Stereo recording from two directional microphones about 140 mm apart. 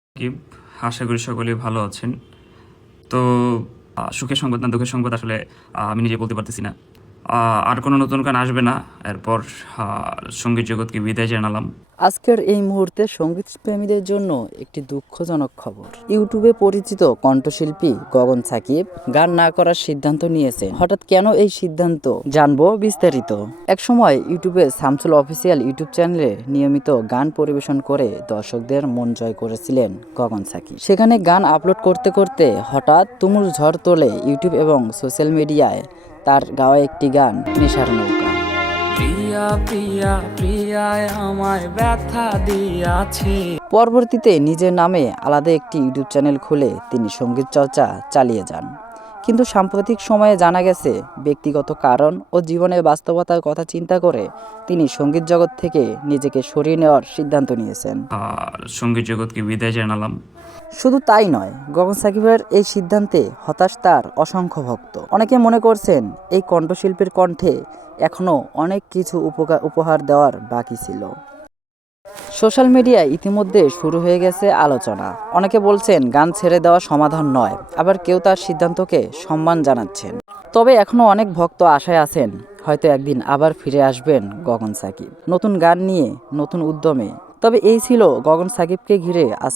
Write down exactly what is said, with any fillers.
কি আশা করি সকলেই ভালো আছেন। তো সুখের সংবাদ না দুঃখের সংবাদ আসলে আমি নিজে বলতে পারতেছি না। আর কোনো নতুন গান আসবে না, এরপর সঙ্গীত জগৎকে বিদায় জানালাম। আজকের এই মুহূর্তে সঙ্গীত প্রেমীদের জন্য একটি দুঃখজনক খবর। ইউটিউবে পরিচিত কণ্ঠশিল্পী গগন সাকিব গান না করার সিদ্ধান্ত নিয়েছেন। হঠাৎ কেন এই সিদ্ধান্ত জানবো বিস্তারিত। একসময় ইউটিউবে শামসুল অফিসিয়াল ইউটিউব চ্যানেলে নিয়মিত গান পরিবেশন করে দর্শকদের মন জয় করেছিলেন গগন সাকিব। সেখানে গান আপলোড করতে করতে হঠাৎ তুমুল ঝড় তোলে ইউটিউব এবং সোশ্যাল মিডিয়ায় তার গাওয়া একটি গান নেশার নৌকা। প্রিয়া প্রিয়া প্রিয়ায় আমায় ব্যথা দিয়াছে। পরবর্তীতে নিজের নামে আলাদা একটি ইউটিউব চ্যানেল খুলে তিনি সঙ্গীত চর্চা চালিয়ে যান। কিন্তু সাম্প্রতিক সময়ে জানা গেছে ব্যক্তিগত কারণ ও জীবনের বাস্তবতার কথা চিন্তা করে তিনি সঙ্গীত জগৎ থেকে নিজেকে সরিয়ে নেওয়ার সিদ্ধান্ত নিয়েছেন। সঙ্গীত জগৎকে বিদায় জানালাম। শুধু তাই নয়, গগন সাকিবের এই সিদ্ধান্তে হতাশ তার অসংখ্য ভক্ত। অনেকে মনে করছেন এই কণ্ঠশিল্পীর কণ্ঠে এখনও অনেক কিছু উপহার দেওয়ার বাকি ছিল। সোশ্যাল মিডিয়ায় ইতিমধ্যে শুরু হয়ে গেছে আলোচনা। অনেকে বলছেন গান ছেড়ে দেওয়া সমাধান নয়, আবার কেউ তার সিদ্ধান্তকে সম্মান জানাচ্ছেন। তবে এখনও অনেক ভক্ত আশায় আছেন হয়তো একদিন আবার ফিরে আসবেন গগন সাকিব নতুন গান নিয়ে, নতুন উদ্যমে। তবে এই ছিল গগন সাকিবকে ঘিরে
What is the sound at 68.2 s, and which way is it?
Speech, centre (ahead or behind).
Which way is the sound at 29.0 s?
20° left (ahead or behind).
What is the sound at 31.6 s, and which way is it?
Speech, 50° left (ahead or behind).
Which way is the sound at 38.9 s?
Centre (ahead or behind).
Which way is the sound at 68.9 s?
20° right (ahead or behind).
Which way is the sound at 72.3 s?
10° left (ahead or behind).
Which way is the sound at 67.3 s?
25° right (ahead or behind).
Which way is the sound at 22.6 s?
10° left (ahead or behind).